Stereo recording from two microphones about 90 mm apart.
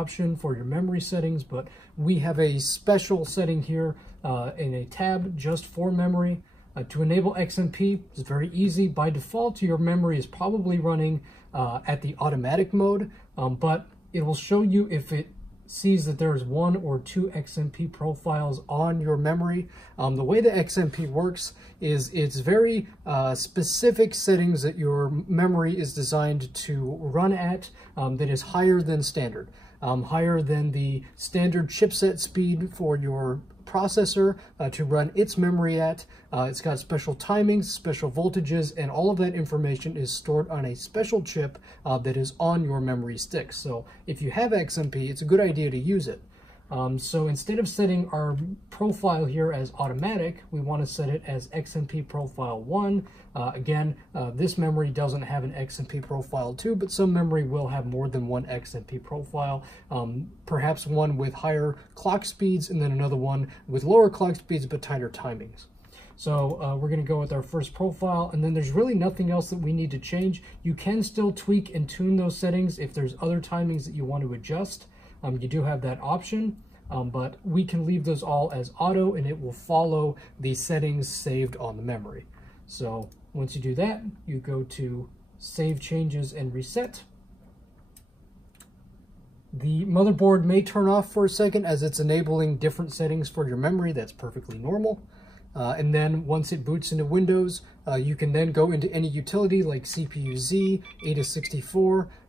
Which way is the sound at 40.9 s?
40° right (ahead or behind).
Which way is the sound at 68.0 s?
35° right (ahead or behind).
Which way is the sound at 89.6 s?
90° left.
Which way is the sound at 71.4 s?
30° right (ahead or behind).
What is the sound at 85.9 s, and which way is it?
Speech, centre (ahead or behind).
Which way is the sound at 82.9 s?
30° right (ahead or behind).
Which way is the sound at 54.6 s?
35° right (ahead or behind).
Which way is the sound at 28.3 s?
40° right (ahead or behind).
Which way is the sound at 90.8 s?
45° right (ahead or behind).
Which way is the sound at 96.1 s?
35° right (ahead or behind).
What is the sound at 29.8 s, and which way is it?
Speech, 35° right (ahead or behind).